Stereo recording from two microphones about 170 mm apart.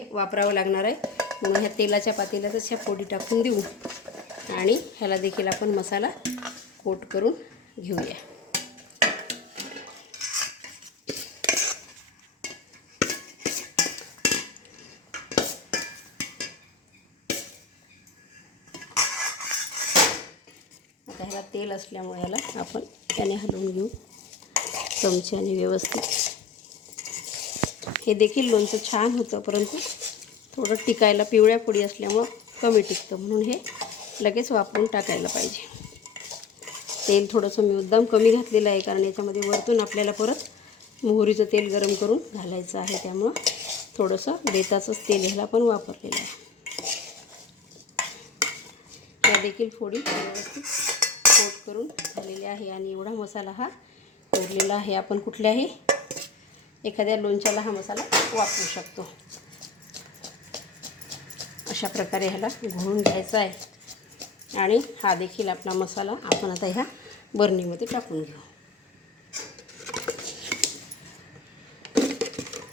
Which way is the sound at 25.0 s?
35° left (ahead or behind).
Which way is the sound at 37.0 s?
40° left (ahead or behind).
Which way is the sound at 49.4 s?
45° left (ahead or behind).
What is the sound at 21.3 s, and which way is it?
Speech, 30° left (ahead or behind).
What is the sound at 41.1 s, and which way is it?
Speech, 40° left (ahead or behind).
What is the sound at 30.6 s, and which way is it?
Speech, 50° left (ahead or behind).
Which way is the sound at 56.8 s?
45° left (ahead or behind).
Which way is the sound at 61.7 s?
15° left (ahead or behind).